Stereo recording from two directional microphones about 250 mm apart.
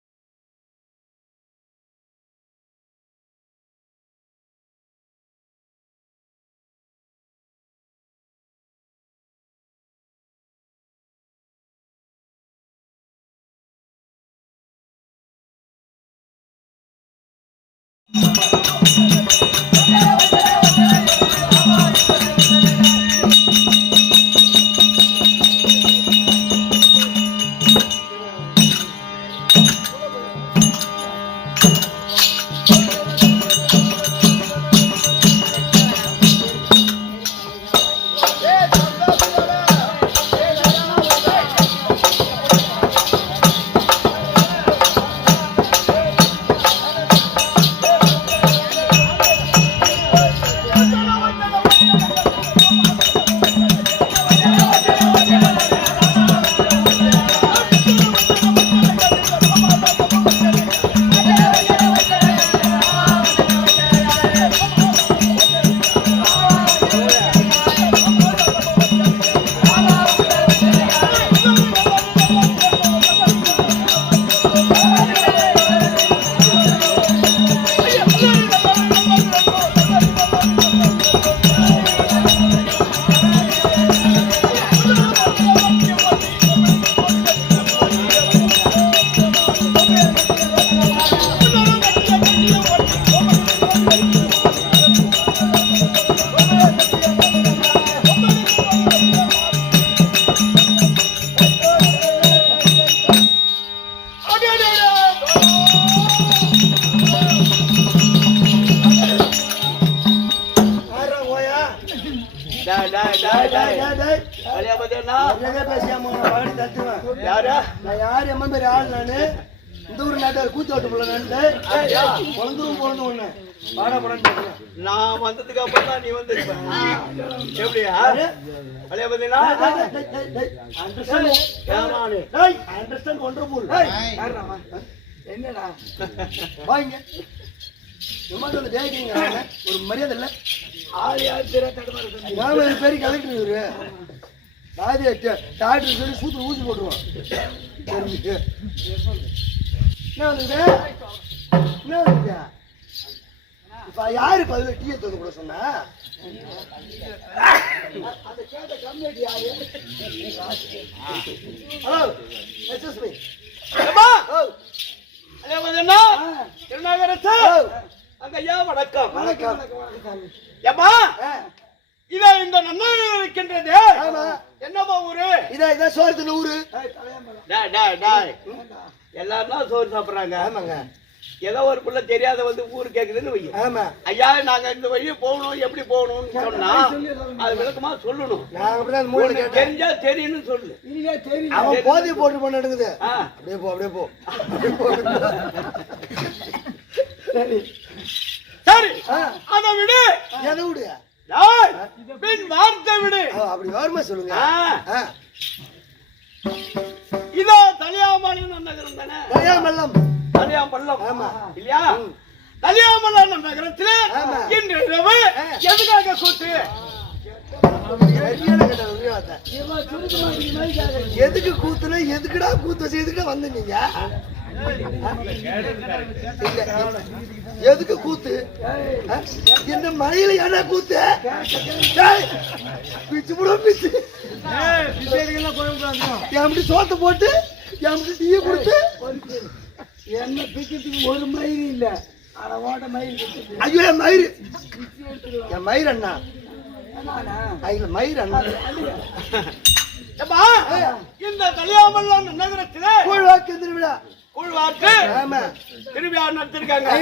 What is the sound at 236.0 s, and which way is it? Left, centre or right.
Speech, centre.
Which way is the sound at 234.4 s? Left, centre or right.
Centre.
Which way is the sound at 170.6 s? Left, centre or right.
Centre.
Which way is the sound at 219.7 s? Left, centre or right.
Centre.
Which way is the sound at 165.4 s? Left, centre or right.
Centre.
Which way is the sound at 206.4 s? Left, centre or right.
Centre.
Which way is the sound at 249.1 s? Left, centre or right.
Centre.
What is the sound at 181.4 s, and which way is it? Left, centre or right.
A man's voice, centre.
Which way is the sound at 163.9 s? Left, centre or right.
Centre.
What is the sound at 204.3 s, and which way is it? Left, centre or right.
A man's voice, centre.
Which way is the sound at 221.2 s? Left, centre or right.
Centre.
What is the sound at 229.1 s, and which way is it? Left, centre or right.
A man's voice, centre.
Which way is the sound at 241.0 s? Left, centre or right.
Centre.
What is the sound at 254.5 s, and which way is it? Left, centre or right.
A man's voice, centre.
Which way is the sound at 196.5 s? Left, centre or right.
Left.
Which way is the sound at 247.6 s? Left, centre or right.
Centre.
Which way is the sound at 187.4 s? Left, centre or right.
Centre.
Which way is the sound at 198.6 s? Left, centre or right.
Centre.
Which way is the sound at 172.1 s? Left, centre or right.
Centre.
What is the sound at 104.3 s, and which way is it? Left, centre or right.
Music, centre.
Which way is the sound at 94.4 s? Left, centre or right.
Centre.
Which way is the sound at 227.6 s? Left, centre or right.
Centre.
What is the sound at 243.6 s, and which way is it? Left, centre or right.
A man's voice, centre.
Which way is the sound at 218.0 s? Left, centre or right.
Centre.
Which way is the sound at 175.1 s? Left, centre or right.
Centre.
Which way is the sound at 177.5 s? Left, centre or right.
Centre.